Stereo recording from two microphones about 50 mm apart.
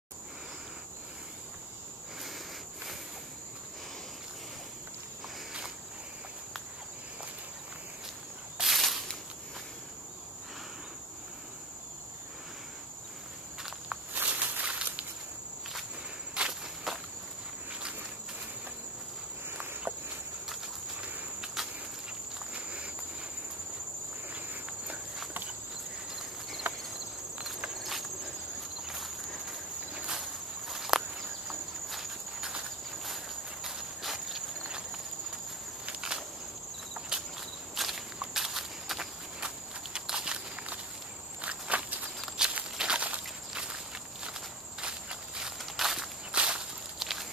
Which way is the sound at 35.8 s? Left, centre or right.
Centre.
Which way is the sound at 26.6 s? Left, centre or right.
Right.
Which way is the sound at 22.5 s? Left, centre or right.
Right.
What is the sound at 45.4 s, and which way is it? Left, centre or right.
Walk, centre.